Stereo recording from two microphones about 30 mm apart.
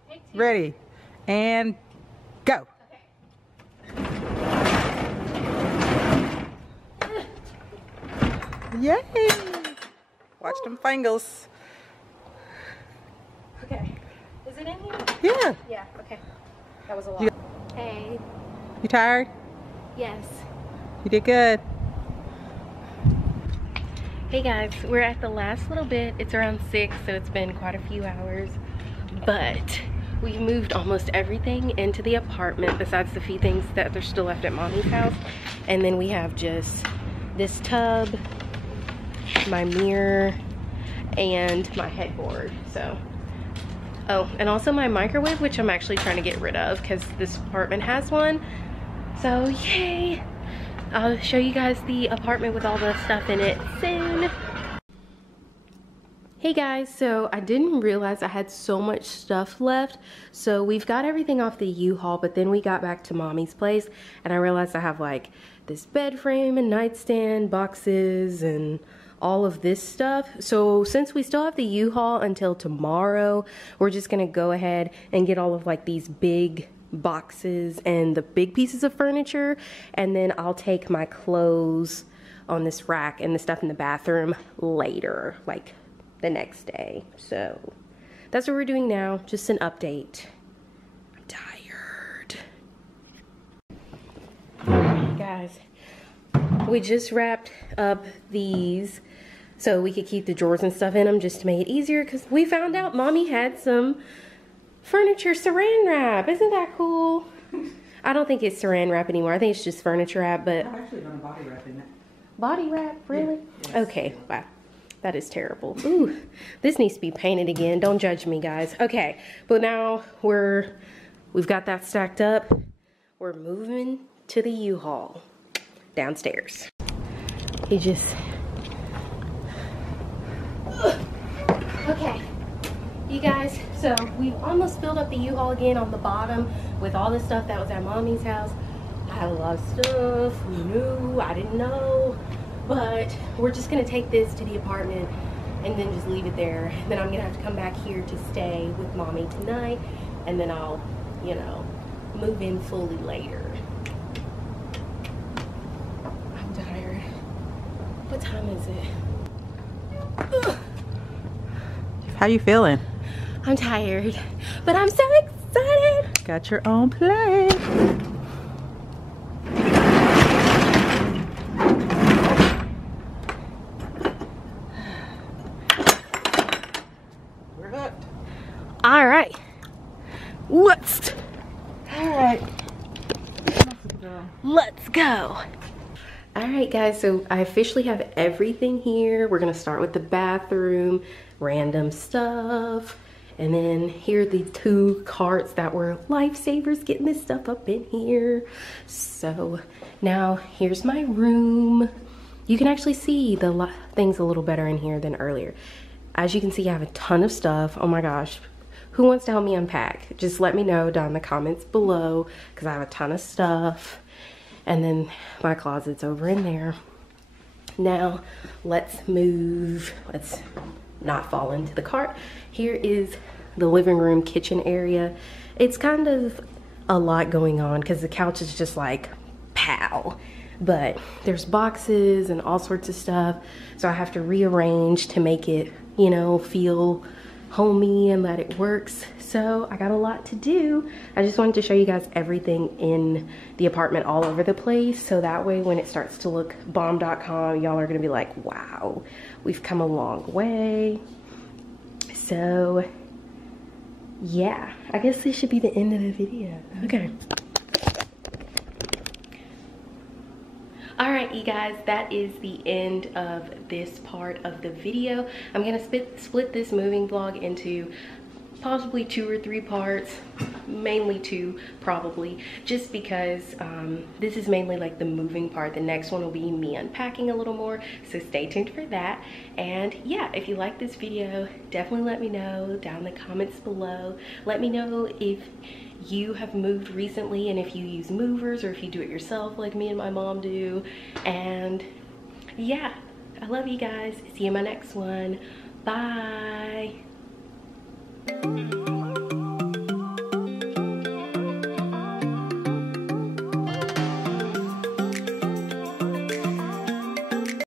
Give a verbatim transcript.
Ready. And go. Okay. Yay. Watch them fingers. Okay. Is it in here? Yeah. Yeah, okay. That was a lot. You, hey. You tired? Yes. You did good. Hey guys, we're at the last little bit. It's around six, so it's been quite a few hours. But we moved almost everything into the apartment besides the few things that are still left at mommy's house. And then we have just this tub, my mirror, and my headboard. So, oh, and also my microwave, which I'm actually trying to get rid of because this apartment has one. So yay! I'll show you guys the apartment with all the stuff in it soon. Hey guys, so I didn't realize I had so much stuff left. So we've got everything off the U-Haul, but then we got back to mommy's place and I realized I have like this bed frame and nightstand, boxes, and all of this stuff. So since we still have the U-Haul until tomorrow, we're just gonna go ahead and get all of like these big boxes and the big pieces of furniture, and then I'll take my clothes on this rack and the stuff in the bathroom later, like the next day. So that's what we're doing now, just an update. I'm tired. Alright guys, we just wrapped up these so we could keep the drawers and stuff in them just to make it easier, because we found out mommy had some furniture saran wrap. Isn't that cool? I don't think it's saran wrap anymore. I think it's just furniture wrap, but I'm actually gonna body wrap in it. Body wrap, really? Yeah. Yes. Okay, wow. That is terrible. Ooh, this needs to be painted again. Don't judge me, guys. Okay, but now we're we've got that stacked up. We're moving to the U-Haul downstairs. He just okay. You guys, so we've almost filled up the U-Haul again on the bottom with all the stuff that was at mommy's house. I had a lot of stuff. Who knew? I didn't know. But we're just gonna take this to the apartment and then just leave it there. And then I'm gonna have to come back here to stay with mommy tonight, and then I'll, you know, move in fully later. I'm tired. What time is it? Ugh. How you feeling? I'm tired, but I'm so excited. Got your own place. We're hooked. All right. Let's. All right. Let's go. Let's go. All right, guys, so I officially have everything here. We're gonna start with the bathroom, random stuff, and then here are the two carts that were lifesavers getting this stuff up in here. So now here's my room. You can actually see the things a little better in here than earlier. As you can see, I have a ton of stuff. Oh my gosh. Who wants to help me unpack? Just let me know down in the comments below, because I have a ton of stuff. And then my closet's over in there. Now let's move, let's not fall into the cart. Here is the living room kitchen area. It's kind of a lot going on because the couch is just like pow. But there's boxes and all sorts of stuff. So I have to rearrange to make it, you know, feel homey and that it works. So I got a lot to do. I just wanted to show you guys everything in the apartment all over the place, so that way when it starts to look bomb dot com, y'all are gonna be like, wow, we've come a long way. So yeah, I guess this should be the end of the video. Okay. All right, you guys, that is the end of this part of the video. I'm gonna split, split this moving vlog into possibly two or three parts, mainly two probably, just because um, this is mainly like the moving part. The next one will be me unpacking a little more, so stay tuned for that. And yeah, if you like this video, definitely let me know down in the comments below. Let me know if you have moved recently and if you use movers or if you do it yourself like me and my mom do. And yeah, I love you guys. See you in my next one. Bye.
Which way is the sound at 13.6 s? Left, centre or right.
Left.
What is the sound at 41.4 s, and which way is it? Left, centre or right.
Speech, left.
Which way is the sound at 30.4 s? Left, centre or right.
Centre.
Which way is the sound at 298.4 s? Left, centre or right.
Centre.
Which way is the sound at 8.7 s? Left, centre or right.
Centre.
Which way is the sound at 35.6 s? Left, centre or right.
Left.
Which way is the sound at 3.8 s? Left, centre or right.
Left.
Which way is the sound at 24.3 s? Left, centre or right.
Centre.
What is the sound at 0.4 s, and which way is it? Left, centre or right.
Speech, centre.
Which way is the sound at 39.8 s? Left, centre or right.
Left.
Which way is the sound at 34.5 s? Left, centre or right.
Right.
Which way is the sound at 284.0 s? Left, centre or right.
Centre.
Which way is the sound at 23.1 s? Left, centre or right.
Centre.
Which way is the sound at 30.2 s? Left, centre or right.
Centre.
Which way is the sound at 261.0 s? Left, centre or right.
Centre.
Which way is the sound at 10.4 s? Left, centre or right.
Centre.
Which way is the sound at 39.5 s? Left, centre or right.
Centre.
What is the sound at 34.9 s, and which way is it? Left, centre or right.
A woman's voice, centre.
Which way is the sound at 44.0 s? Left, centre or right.
Left.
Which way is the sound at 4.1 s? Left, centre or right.
Centre.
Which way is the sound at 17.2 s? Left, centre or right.
Centre.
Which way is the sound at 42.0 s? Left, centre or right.
Centre.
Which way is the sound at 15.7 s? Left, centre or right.
Left.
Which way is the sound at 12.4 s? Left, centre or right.
Centre.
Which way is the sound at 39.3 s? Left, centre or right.
Centre.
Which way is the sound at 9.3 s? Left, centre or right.
Centre.